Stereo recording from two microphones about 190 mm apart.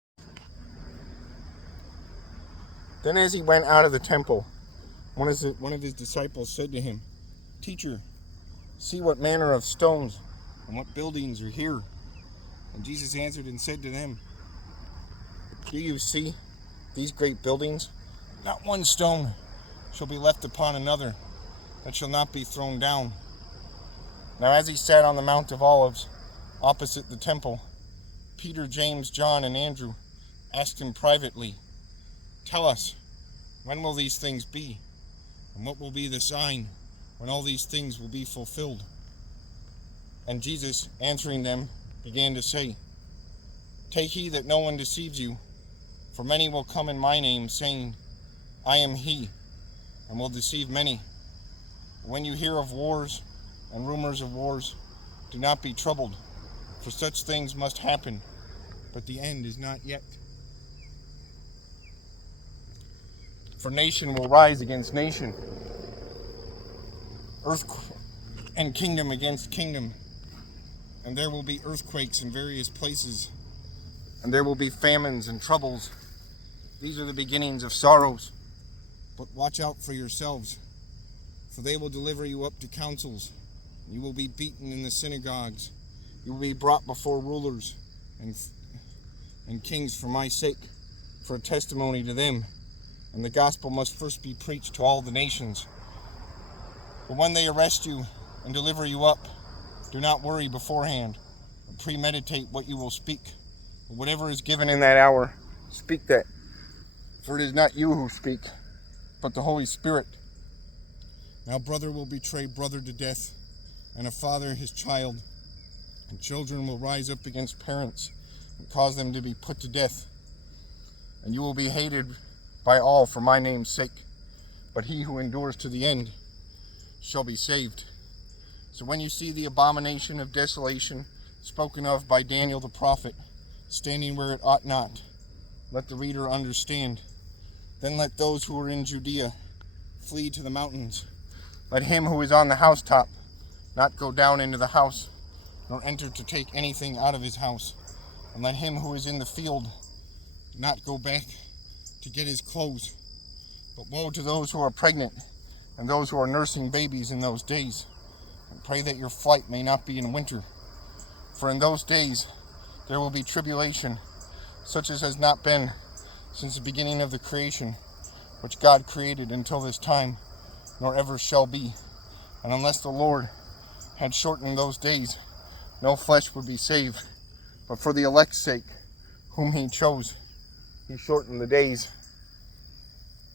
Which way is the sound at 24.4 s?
25° left (ahead or behind).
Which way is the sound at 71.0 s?
40° left (ahead or behind).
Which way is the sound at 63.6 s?
30° left (ahead or behind).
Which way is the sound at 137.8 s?
30° left (ahead or behind).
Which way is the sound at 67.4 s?
30° left (ahead or behind).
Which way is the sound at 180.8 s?
15° left (ahead or behind).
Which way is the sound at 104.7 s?
10° left (ahead or behind).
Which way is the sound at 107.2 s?
25° left (ahead or behind).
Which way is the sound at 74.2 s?
25° left (ahead or behind).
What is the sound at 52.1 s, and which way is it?
Speech, 30° left (ahead or behind).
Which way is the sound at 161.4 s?
25° left (ahead or behind).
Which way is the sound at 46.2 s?
30° left (ahead or behind).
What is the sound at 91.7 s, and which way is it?
Speech, 30° left (ahead or behind).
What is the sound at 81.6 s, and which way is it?
Speech, 40° left (ahead or behind).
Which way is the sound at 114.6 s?
35° left (ahead or behind).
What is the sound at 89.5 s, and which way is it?
Speech, 35° left (ahead or behind).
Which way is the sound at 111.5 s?
40° left (ahead or behind).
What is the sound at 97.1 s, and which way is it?
Speech, 35° left (ahead or behind).